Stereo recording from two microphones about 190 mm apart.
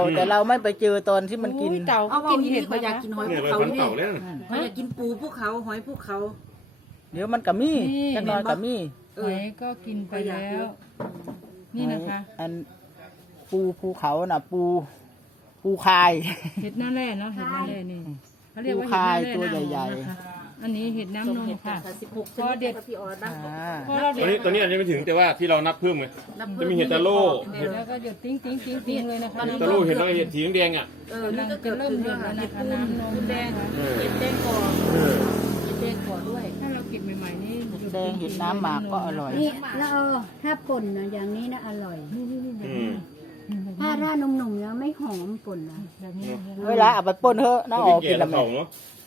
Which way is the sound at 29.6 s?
40° right (ahead or behind).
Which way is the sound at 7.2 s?
10° left (ahead or behind).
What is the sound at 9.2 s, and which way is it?
Speech, 50° left (ahead or behind).